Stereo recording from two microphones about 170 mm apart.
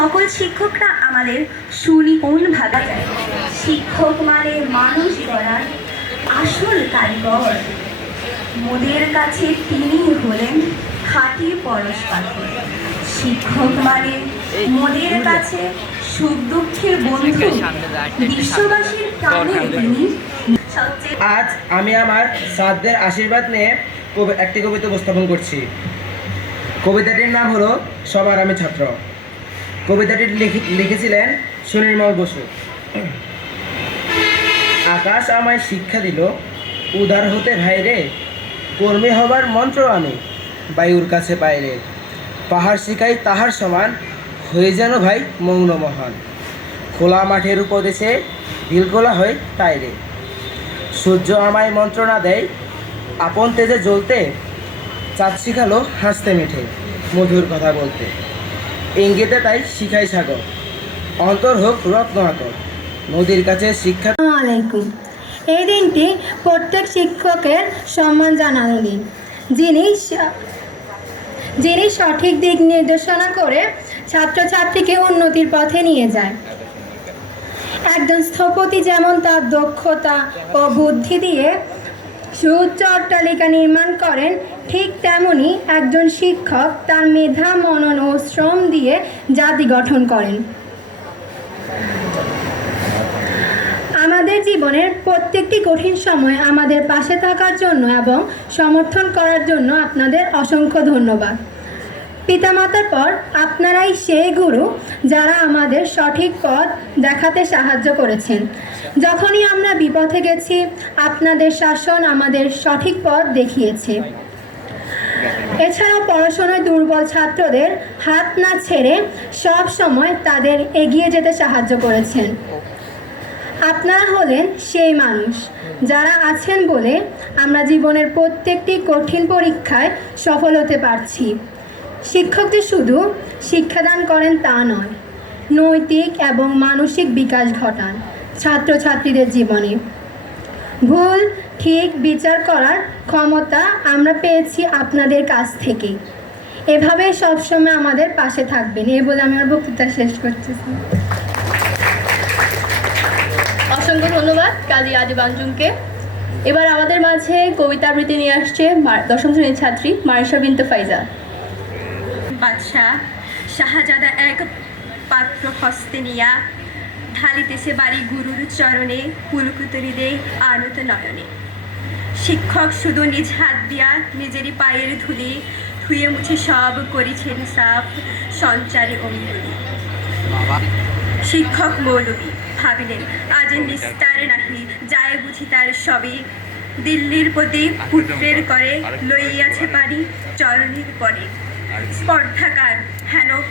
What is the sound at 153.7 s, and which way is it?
A woman's voice, 50° right (ahead or behind).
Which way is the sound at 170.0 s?
45° right (ahead or behind).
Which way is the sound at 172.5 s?
45° right (ahead or behind).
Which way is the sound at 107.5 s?
50° right (ahead or behind).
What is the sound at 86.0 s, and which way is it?
A woman's voice, 50° right (ahead or behind).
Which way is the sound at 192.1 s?
50° right (ahead or behind).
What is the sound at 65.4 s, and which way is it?
A woman's voice, 40° right (ahead or behind).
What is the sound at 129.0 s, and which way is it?
A woman's voice, 50° right (ahead or behind).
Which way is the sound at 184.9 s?
45° right (ahead or behind).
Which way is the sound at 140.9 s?
50° right (ahead or behind).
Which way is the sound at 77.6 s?
50° right (ahead or behind).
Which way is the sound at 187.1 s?
45° right (ahead or behind).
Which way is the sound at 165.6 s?
45° right (ahead or behind).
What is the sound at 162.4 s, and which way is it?
A woman's voice, 35° right (ahead or behind).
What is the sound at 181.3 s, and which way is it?
A woman's voice, 45° right (ahead or behind).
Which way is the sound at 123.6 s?
50° right (ahead or behind).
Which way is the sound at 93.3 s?
50° right (ahead or behind).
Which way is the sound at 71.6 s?
50° right (ahead or behind).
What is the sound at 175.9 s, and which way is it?
A woman's voice, 40° right (ahead or behind).